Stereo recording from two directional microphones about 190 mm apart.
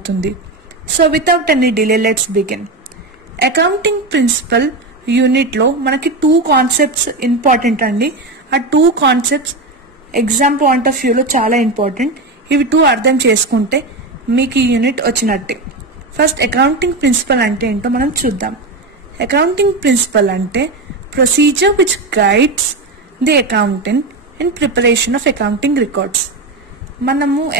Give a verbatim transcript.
So without any delay let's begin. Accounting principal unit లో మనకి two concepts important అండి. ఆ two concepts exam point of వ్యూలో చాలా ఇంపార్టెంట్. ఇవి టూ అర్థం చేసుకుంటే మీకు ఈ యూనిట్ వచ్చినట్టే. ఫస్ట్ అకౌంటింగ్ ప్రిన్సిపల్ అంటే ఏంటో మనం చూద్దాం. అకౌంటింగ్ ప్రిన్సిపల్ అంటే procedure which guides the accountant in preparation of accounting records. మనము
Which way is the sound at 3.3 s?
65° right (ahead or behind).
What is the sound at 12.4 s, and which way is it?
A woman's voice, 65° right (ahead or behind).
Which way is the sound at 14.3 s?
60° right (ahead or behind).